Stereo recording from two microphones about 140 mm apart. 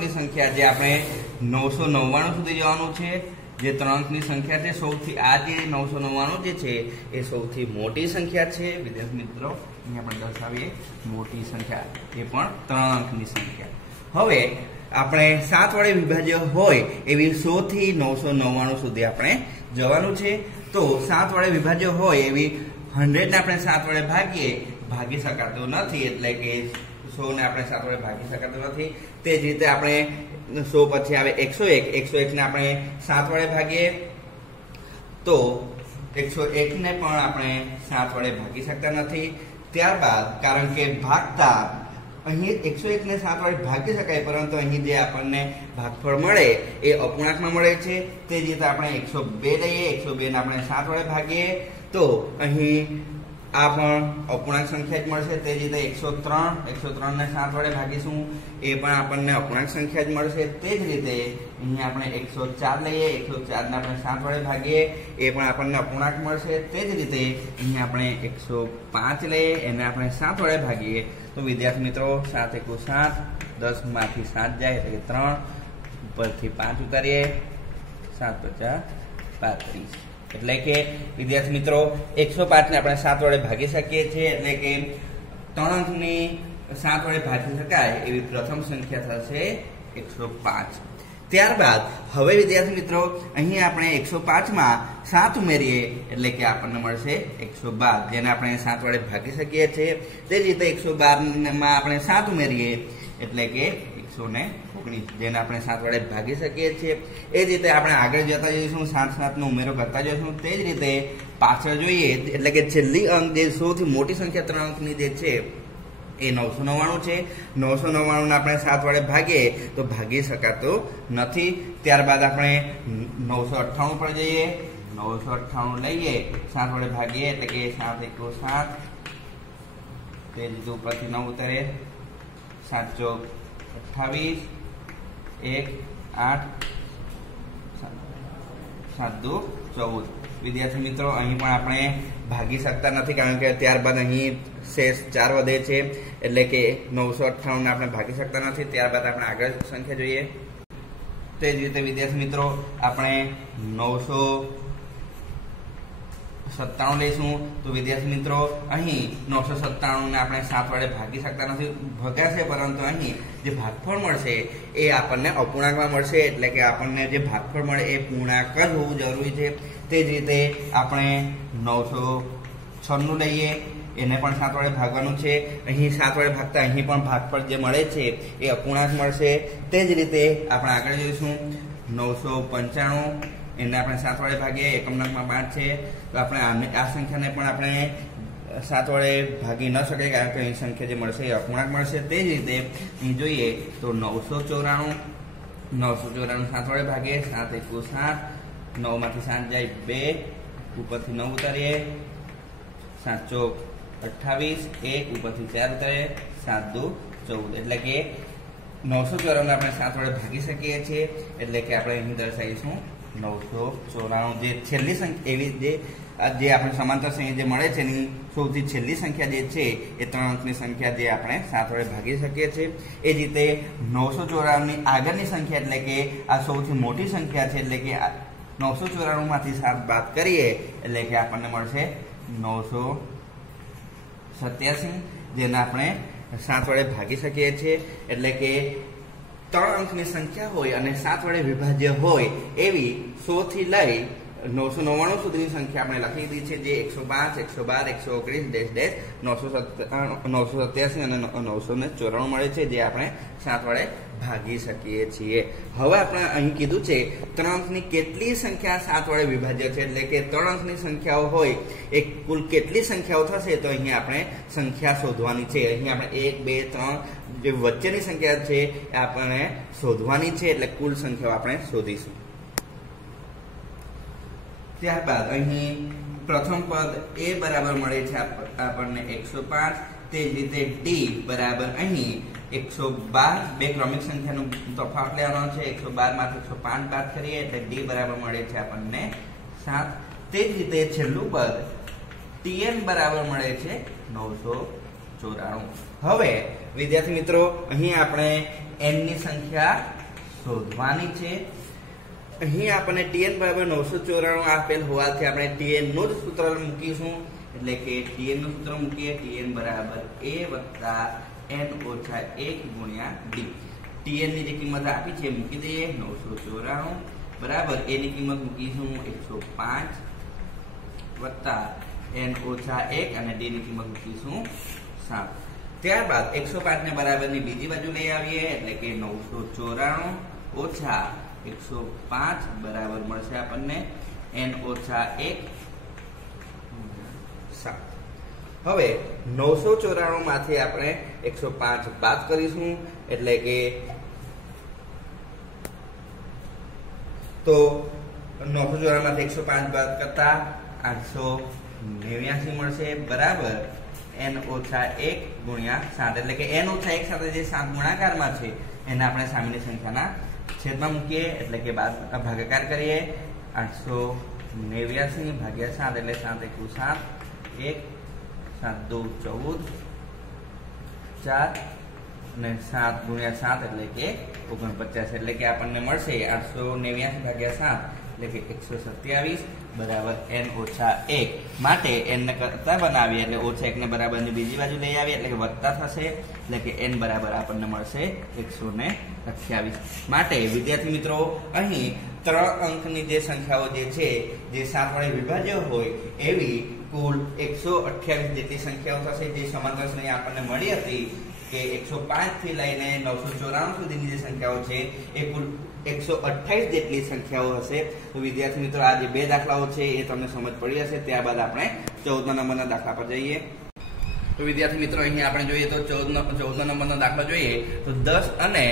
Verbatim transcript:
संख्या जे आपणे नौसो नव्वाणु सुधी जवानुं छे जे त्रण अंकनी संख्या छे सौथी आ जे नौसो नव्वाणु जे छे ए सौथी मोटी संख्या छे विद्यार्थी मित्रों अहींया पण दर्शावीए मोटी संख्या ए पण त्रण अंकनी संख्या। हवे આપણે सात वडे विभाज्य होय एवी सौ थी नौसो नव्वाणु सुधी આપણે जवानुं छे। तो सात वडे विभाज्य होय एवी हंड्रेड ने આપણે सात वडे भागीए भागी शकातो नथी એટલે કે सौ ने આપણે सात वडे भागी शकातो नथी। ते ज रीते આપણે सौ पछी आवे एक सौ एक एक सौ एक ने આપણે सात वडे भागीए तो एक सौ एक ने पण આપણે सात वडे भागी शकता नथी। त्यारबाद कारण के भागता अहीं एक सौ एक ने सात वडे भागी शकाय परंतु अहीं जे आपणने भागफळ मळे ए अपूर्णांकमां मळे छे ते ज रीते आपणे एक सौ बे लईए एक सौ बे ने आपणे सात वडे भागीए तो अहीं आ पण अपूर्णांक संख्या ज मळशे। ते ज रीते एक सौ त्रण एक सौ त्रण ने सात वडे भागीशुं ए पण आपणने अपूर्णांक संख्या ज मळशे। ते ज रीते अहीं आपणे एक सौ चार लईए एक सौ चार ने आपणे सात वडे भागीए ए पण आपणने अपूर्णांक मळशे। ते ज रीते अहीं आपणे एक सौ पांच लईए एने आपणे सात वडे भागीए तो विद्यार्थी मित्रों सात एकू सात दस मांथी सात जाए એટલે કે ત્રણ ઉપરથી પાંચ ઉતારીએ सात पचास पैंतीस એટલે કે વિદ્યાર્થી મિત્રો एक सौ पांच ने આપણે सात વડે ભાગી શકીએ છીએ એટલે કે ત્રણ અંકની सात વડે ભાગી શકાય એવી પ્રથમ સંખ્યા થશે एक सौ पांच। ત્યારબાદ હવે વિદ્યાર્થી મિત્રો અહીં આપણે एक सौ पांच માં सात ઉમેરીએ એટલે કે આપણને મળશે एक सौ बारह જેને આપણે सात વડે ભાગી શકીએ છીએ। તે જ રીતે एक सौ बारह માં આપણે सात ઉમેરીએ એટલે કે एक सौ ओगनीस જેને આપણે सात વડે ભાગી શકીએ છીએ। એ જ રીતે આપણે આગળ જતા જઈશું सात सात નો ઉમેરો કરતા જઈશું। તે જ રીતે પાછળ જોઈએ એટલે કે છેલ્લી અંક જે સૌથી મોટી સંખ્યા ત્રણ અંકની જે છે ए नौ सौ नव्वाणु है नौ सौ नव्वाणु ने आपणे सात वडे भागीए तो भागी शकातो नथी। त्यारबाद आपणे नौ सौ अठाणु पर जईए नौ सौ अठाणु लईए सात वडे भागीए એટલે કે सात एकू सात ते ज उपरथी नौ उतारे सात चौक अठावीस एक आठ सात दो चौदह। विद्यार्थी मित्रों अहीं पण आपणे भागी शकता नथी कारण के त्यारबाद अहीं शेष चार वधे छे એટલે કે नौ सौ अठाणु ने आपणे भागी शकता नथी। त्यारबाद आपणे આગળ संख्या જોઈએ ते ज रीते विद्यार्थी मित्रों आपणे नौ सौ सत्ताणु लईशुं तो विद्यार्थी मित्रों अहीं नौ सौ सत्ताणु ने आपणे सात वडे भागी शकता नथी भगाशे परंतु अहीं जे भागफळ मळशे ए आपणने अपूर्णांकमां मळशे એટલે કે आपणने जे भागफळ मळे ए पूर्णांक ज होवुं जरूरी छे। ते ज रीते आपणे नौ सौ छन्नु लईए एने पण सात वडे भागवानुं छे। अहीं सात वडे भागता अहीं पण भागफळ जे मळे छे ए अपूर्णांक मळशे। ते ज रीते आपणे આગળ જોઈશું नौ सौ पंचाणु एने आपणे सात वडे भागीए एकम नंगमां पांच छे तो आपणे आ संख्याने पण आपणे सात वडे भागी न शके कारण के अहीं संख्या जे मळशे ए अपूर्णांक मळशे। ते ज रीते अहीं જોઈએ तो नौ सौ चौराणु नौ सौ चौराणु सात वडे भागीए सात एकू सात नौ मांथी सात जाए बे उपरथी नौ उतारीए सात चौक अठावीस एक उपरथी चार उतारे सात दो चौदह એટલે કે नौ सौ चौराणु આપણે सात વડે ભાગી શકીએ છીએ એટલે કે આપણે અહીં દર્શાવીશું નવસો ચોરાણું જે છેલ્લી સંખ્યા એવી જે જે આપણે સમાંતર સંખ્યા જે મળે છે એની સૌથી છેલ્લી સંખ્યા જે છે એ ત્રણ અંકની સંખ્યા જે આપણે સાત વડે ભાગી શકીએ છીએ. એ જ રીતે નવસો ચોરાણુંની આગળની સંખ્યા એટલે કે આ સૌથી મોટી સંખ્યા છે એટલે કે નવસો ચોરાણું માંથી સાત બાદ કરીએ એટલે કે આપણને મળશે નવસો સત્યાસી, જેને આપણે સાત વડે ભાગી શકીએ છીએ. એટલે કે ત્રણ અંકની સંખ્યા હોય અને સાત વડે વિભાજ્ય હોય એવી સો થી લઈ નવસો નવ્વાણું સુધીની સંખ્યા આપણે લખી દીધી છે, જે એકસો પાંચ, એકસો બાર, એકસો ઓગણીસ ડેશ ડેશ નવસો નવસો સત્યાસી અને નવસો ને ચોરાણું મળે છે, જે આપણે સાત વડે ભાગી શકીએ છીએ. હવે આપણે અહીં કીધું છે ત્રણ અંકની કેટલી સંખ્યા સાત વડે વિભાજ્ય છે, એટલે કે ત્રણ અંકની સંખ્યાઓ હોય એ કુલ કેટલી સંખ્યાઓ થશે, તો અહીં આપણે સંખ્યા શોધવાની છે. અહીં આપણે એક, બે, ત્રણ જે વચ્ચેની સંખ્યા છે એ આપણે શોધવાની છે, એટલે કુલ સંખ્યાઓ આપણે શોધીશું. ત્યારબાદ અહીં પ્રથમ પદ એ બરાબર મળે છે આપણને એકસો પાંચ, તે જ રીતે ડી બરાબર અહીં એકસો બાર, બે ક્રમિક સંખ્યાનો તફાવત લેવાનો છે. એકસો બાર માંથી એકસો પાંચ બાદ કરીએ એટલે ડી બરાબર મળે છે આપણને સાત. તે જ રીતે છેલ્લું પદ ટીએન બરાબર મળે છે નવસો ચોરાણું. હવે વિદ્યાર્થી મિત્રો અહીં આપણે એન ની સંખ્યા શોધવાની છે. અહીં આપણને ટીએન બરાબર નવસો ચોરાણું આપેલ હોવાથી આપણે ટીએન નું જ સૂત્ર મૂકીશું, એટલે કે ટીએન નું સૂત્ર મૂકીએ ટીએન બરાબર એ વત્તા એન ઓછા એક ગુણ્યા ડી. ટીએન ની જે કિંમત આપી છે મૂકી દઈએ નવસો ચોરાણું બરાબર એ ની કિંમત મૂકીશું એકસો પાંચ વત્તા એન ઓછા એક અને ડી ની કિંમત મૂકીશું સાત. ત્યારબાદ એકસો પાંચ ને બરાબર ની બીજી બાજુ લઈ આવીએ એટલે કે નવસો ચોરાણું ઓછા એકસો પાંચ બરાબર મળશે આપણને એન ઓછા એક સાત. હવે નવસો ચોરાણું માંથી આપણે એકસો પાંચ બાદ કરીશું એટલે કે તો નવસો ચોરાણું માંથી એકસો પાંચ બાદ કરતા આઠસો નેવ્યાસી મળશે બરાબર એન ઓછા એક ગુણ્યા સાત. એટલે કે એન ઓછા એક સાથે જે સાત ગુણાકારમાં છે એને આપણે સામેની સંખ્યાના છેદમાં મૂકીએ એટલે કે બાદ ભાગાકાર કરીએ આઠસો નેવ્યાસી ભાગ્યા સાત એટલે સાત એકુ સાત, એક સાત દો ચૌદ, ચાર અને સાત ગુણ્યા સાત એટલે કે ઓગણપચાસ. એટલે કે આપણને મળશે આઠસો નેવ્યાસી ભાગ્યા સાત એટલે કે એકસો સત્યાવીસ બરાબર એન ઓછા એક. માટે એન ને કરતા બનાવીએ એટલે ઓછા એક ને બરાબર ની બીજી બાજુ લઈ આવીએ એટલે કે વત્તા થશે, એટલે કે એન બરાબર આપણને મળશે એકસો ને અઠ્યાવીસ. માટે વિદ્યાર્થી મિત્રો અહીં ત્રણ અંકની જે સંખ્યાઓ જે છે જે સાત વડે વિભાજ્ય હોય એવી કુલ એકસો અઠ્યાવીસ જેટલી સંખ્યાઓ થશે, જે સમાંતર સંખ્યા આપણને મળી હતી કે એકસો પાંચ થી લઈને નવસો ચોરાણું સુધીની જે સંખ્યાઓ છે એ કુલ એકસો અઠ્યાવીસ જેટલી સંખ્યાઓ હશે. તો વિદ્યાર્થી મિત્રો આ જે બે દાખલાઓ છે એ તમને સમજ પડી હશે. ત્યારબાદ આપણે ચૌદમા નંબરના દાખલા પર જઈએ. તો વિદ્યાર્થી મિત્રો અહીં આપણે જોઈએ તો ચૌદ ચૌદમા નંબરનો દાખલો જોઈએ તો દસ અને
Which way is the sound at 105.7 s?
90° right.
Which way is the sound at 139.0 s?
50° right (ahead or behind).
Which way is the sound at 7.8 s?
75° right (ahead or behind).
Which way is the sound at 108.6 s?
70° right (ahead or behind).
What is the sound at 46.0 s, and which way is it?
A man's voice, 90° right.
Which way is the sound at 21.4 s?
90° right.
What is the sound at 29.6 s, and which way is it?
A man's voice, 90° right.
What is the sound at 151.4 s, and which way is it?
A man's voice, 90° right.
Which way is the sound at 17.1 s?
90° right.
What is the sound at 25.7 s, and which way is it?
A man's voice, 70° right (ahead or behind).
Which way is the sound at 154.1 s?
70° right (ahead or behind).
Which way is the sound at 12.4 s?
60° right (ahead or behind).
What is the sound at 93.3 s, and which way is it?
Speech, 90° right.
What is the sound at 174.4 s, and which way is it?
A man's voice, 70° right (ahead or behind).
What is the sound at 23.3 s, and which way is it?
A man's voice, 90° right.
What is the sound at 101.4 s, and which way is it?
Speech, 90° right.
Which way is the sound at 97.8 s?
90° right.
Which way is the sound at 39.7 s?
65° right (ahead or behind).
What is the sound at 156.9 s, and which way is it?
A man's voice, 85° right.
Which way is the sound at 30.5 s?
70° right (ahead or behind).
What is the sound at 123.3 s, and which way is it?
A man's voice, 55° right (ahead or behind).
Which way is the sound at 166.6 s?
90° right.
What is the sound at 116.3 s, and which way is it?
A man's voice, 60° right (ahead or behind).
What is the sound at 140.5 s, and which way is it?
A man's voice, 50° right (ahead or behind).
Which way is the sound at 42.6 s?
60° right (ahead or behind).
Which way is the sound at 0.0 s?
90° right.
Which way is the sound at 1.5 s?
70° right (ahead or behind).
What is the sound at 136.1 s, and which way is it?
Speech, 45° right (ahead or behind).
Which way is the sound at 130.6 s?
50° right (ahead or behind).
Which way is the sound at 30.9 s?
80° right.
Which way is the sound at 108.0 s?
90° right.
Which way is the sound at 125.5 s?
45° right (ahead or behind).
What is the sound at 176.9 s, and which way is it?
A man's voice, 55° right (ahead or behind).